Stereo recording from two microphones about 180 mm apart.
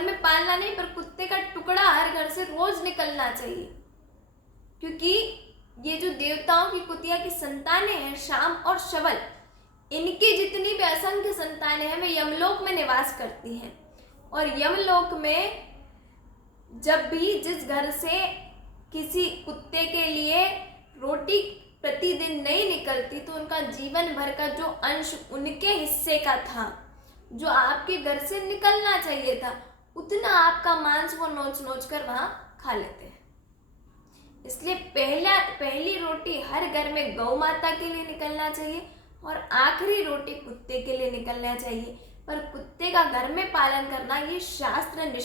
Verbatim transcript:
में पालना नहीं पर कुत्ते का टुकड़ा हर घर से रोज निकलना चाहिए, क्योंकि ये जो देवताओं की कुतिया की संतानें हैं शाम और शवल, इनकी जितनी भी असंख्य संतानें हैं वे यमलोक में निवास करती हैं। और यमलोक में जब भी जिस घर से किसी कुत्ते के लिए रोटी प्रतिदिन नहीं निकलती तो उनका जीवन भर का जो अंश उनके हिस्से का था, जो आपके घर से निकलना चाहिए था, उतना आपका मांस वो नोच नोच कर वहाँ खा लेते हैं। इसलिए पहला पहली रोटी हर घर में गौ माता के लिए निकलना चाहिए और आखिरी रोटी कुत्ते के लिए निकलना चाहिए। पर कुत्ते का घर में पालन करना ये शास्त्र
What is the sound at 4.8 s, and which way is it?
A woman's voice, 15° left (ahead or behind).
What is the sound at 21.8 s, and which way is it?
A woman's voice, 15° left (ahead or behind).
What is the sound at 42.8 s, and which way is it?
A woman's voice, 20° left (ahead or behind).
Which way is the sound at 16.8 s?
15° left (ahead or behind).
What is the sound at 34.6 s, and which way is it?
A woman's voice, 15° left (ahead or behind).